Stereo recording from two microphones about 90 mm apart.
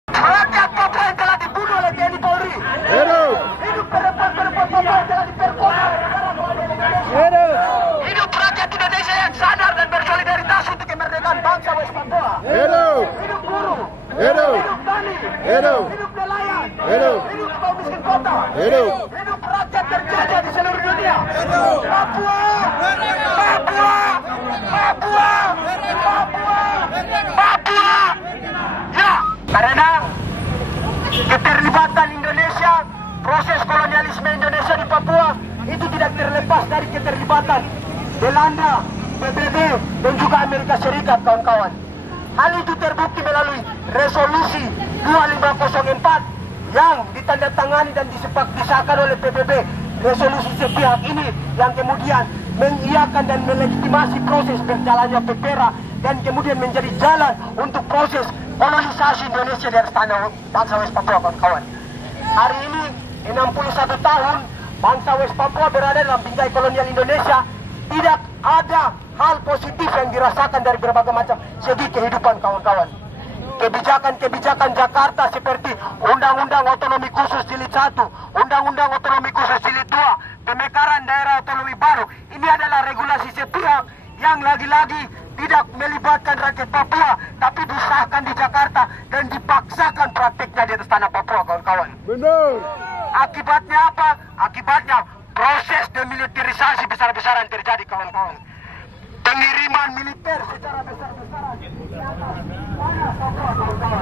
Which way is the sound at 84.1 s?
15° left (ahead or behind).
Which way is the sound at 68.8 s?
20° right (ahead or behind).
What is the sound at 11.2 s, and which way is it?
Chatter, 25° left (ahead or behind).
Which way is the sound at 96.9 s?
15° left (ahead or behind).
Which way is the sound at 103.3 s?
20° right (ahead or behind).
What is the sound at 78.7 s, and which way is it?
Speech, 10° left (ahead or behind).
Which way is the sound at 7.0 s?
20° right (ahead or behind).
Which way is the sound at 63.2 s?
20° right (ahead or behind).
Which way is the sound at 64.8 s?
20° right (ahead or behind).